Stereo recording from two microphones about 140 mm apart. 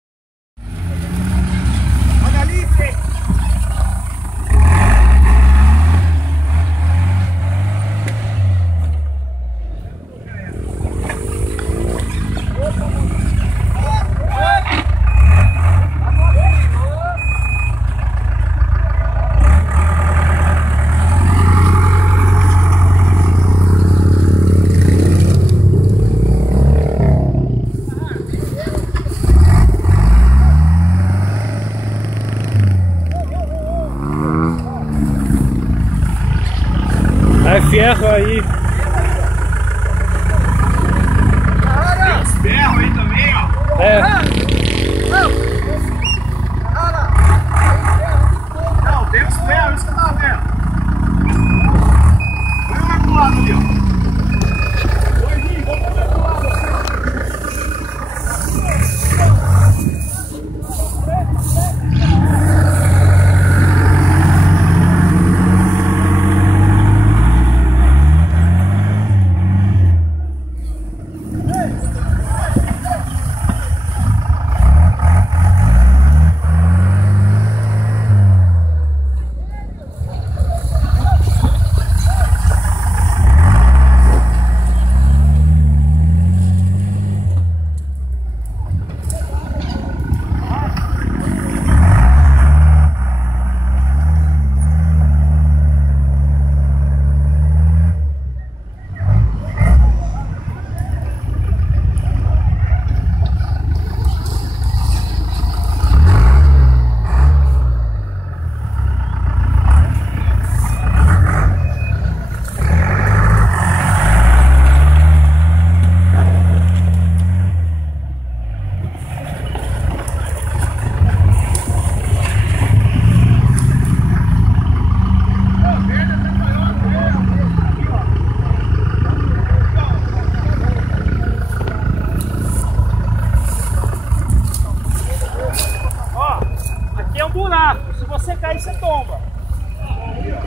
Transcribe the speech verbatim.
Ferro aí. Tem ferro aí também, ó. É. Não, tem os ferros, isso que eu tava vendo. Põe um pro lado ali, ó. Doidinho, vamos fazer pro lado. Se você cair, você tomba.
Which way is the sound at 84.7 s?
55° right (ahead or behind).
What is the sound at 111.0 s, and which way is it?
Vehicle, 15° left (ahead or behind).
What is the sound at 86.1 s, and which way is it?
Vehicle, 75° right (ahead or behind).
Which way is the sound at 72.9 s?
35° right (ahead or behind).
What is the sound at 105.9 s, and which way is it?
Vehicle, 20° right (ahead or behind).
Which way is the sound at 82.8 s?
30° right (ahead or behind).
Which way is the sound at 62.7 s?
5° right (ahead or behind).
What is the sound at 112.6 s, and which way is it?
Vehicle, 35° left (ahead or behind).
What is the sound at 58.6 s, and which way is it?
Music, 90° right.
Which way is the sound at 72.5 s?
35° right (ahead or behind).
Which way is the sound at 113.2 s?
15° left (ahead or behind).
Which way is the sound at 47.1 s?
10° left (ahead or behind).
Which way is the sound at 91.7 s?
20° right (ahead or behind).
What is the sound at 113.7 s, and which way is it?
Vehicle, 5° right (ahead or behind).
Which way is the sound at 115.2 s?
20° right (ahead or behind).